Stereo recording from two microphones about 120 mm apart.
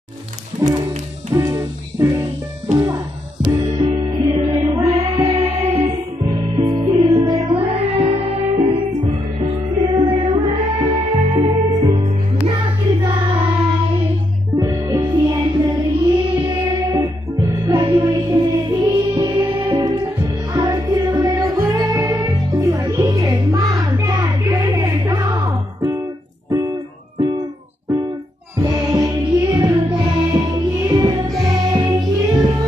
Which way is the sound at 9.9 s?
35° right (ahead or behind).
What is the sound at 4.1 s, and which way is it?
Music, 30° right (ahead or behind).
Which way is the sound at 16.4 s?
35° right (ahead or behind).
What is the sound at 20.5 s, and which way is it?
Music, 35° right (ahead or behind).